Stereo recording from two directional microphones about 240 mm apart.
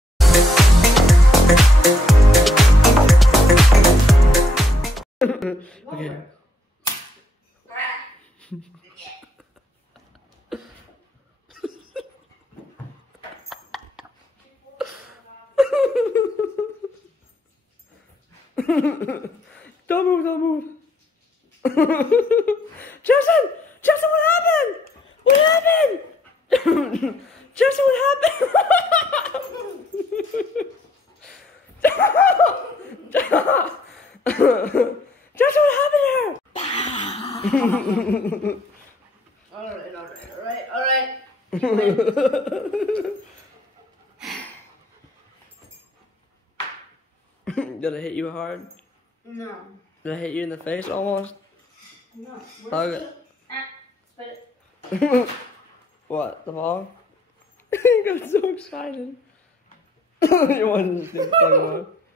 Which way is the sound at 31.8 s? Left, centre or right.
Centre.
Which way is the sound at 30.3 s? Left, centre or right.
Left.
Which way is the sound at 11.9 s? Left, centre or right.
Centre.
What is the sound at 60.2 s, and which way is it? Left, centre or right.
A woman's voice, centre.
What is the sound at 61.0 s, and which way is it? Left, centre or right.
Speech, centre.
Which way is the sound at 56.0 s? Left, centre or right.
Centre.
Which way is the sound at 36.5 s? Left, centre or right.
Left.